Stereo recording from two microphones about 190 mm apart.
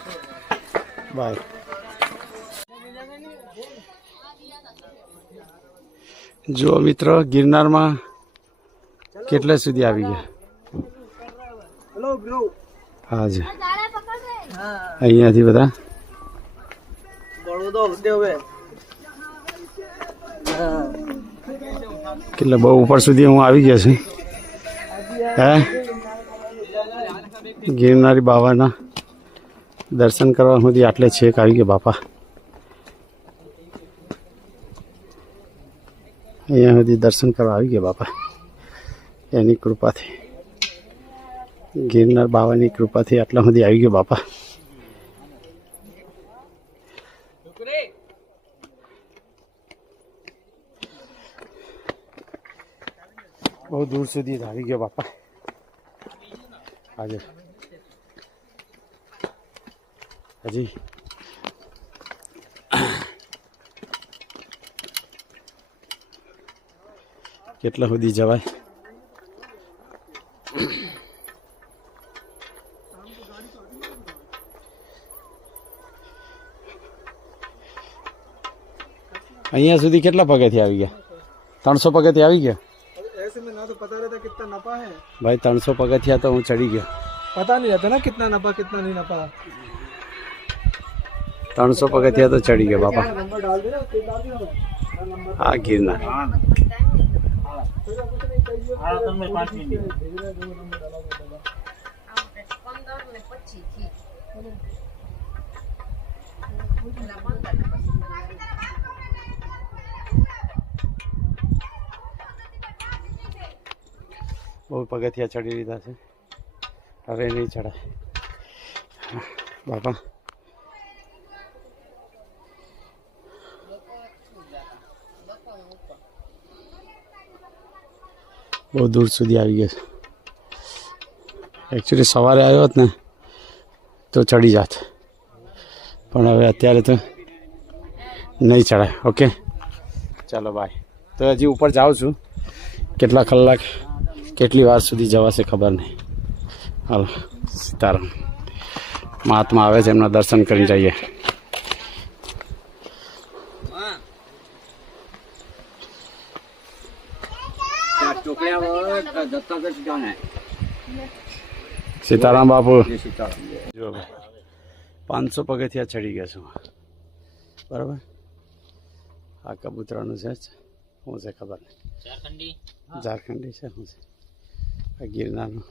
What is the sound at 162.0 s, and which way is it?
Speech, 10° right (ahead or behind).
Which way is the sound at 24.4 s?
65° left (ahead or behind).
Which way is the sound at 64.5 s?
60° right (ahead or behind).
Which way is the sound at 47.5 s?
40° left (ahead or behind).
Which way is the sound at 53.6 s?
15° left (ahead or behind).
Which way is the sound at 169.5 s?
5° left (ahead or behind).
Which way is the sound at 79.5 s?
35° left (ahead or behind).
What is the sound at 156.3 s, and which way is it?
Train, 30° right (ahead or behind).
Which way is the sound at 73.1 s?
35° left (ahead or behind).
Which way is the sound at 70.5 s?
20° left (ahead or behind).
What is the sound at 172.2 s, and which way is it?
Speech, 50° left (ahead or behind).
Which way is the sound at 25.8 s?
60° left (ahead or behind).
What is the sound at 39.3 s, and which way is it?
Speech, 5° right (ahead or behind).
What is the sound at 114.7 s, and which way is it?
Speech, 10° left (ahead or behind).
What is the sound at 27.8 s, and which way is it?
Speech, 5° right (ahead or behind).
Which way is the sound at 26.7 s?
20° left (ahead or behind).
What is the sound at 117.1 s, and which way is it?
Speech, 10° left (ahead or behind).